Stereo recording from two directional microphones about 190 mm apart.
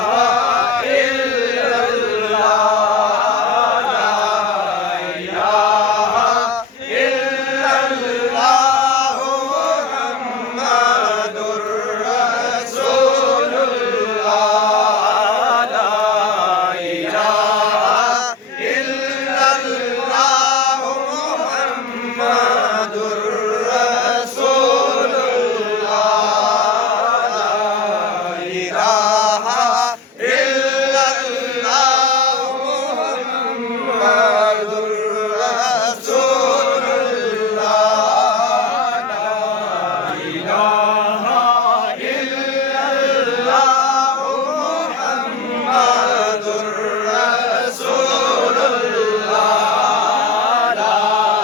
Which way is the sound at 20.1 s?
Centre (ahead or behind).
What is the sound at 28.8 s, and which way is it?
Chant, 10° right (ahead or behind).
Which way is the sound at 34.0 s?
40° right (ahead or behind).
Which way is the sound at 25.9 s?
30° right (ahead or behind).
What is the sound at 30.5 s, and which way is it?
Chant, 25° right (ahead or behind).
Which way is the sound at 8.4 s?
10° right (ahead or behind).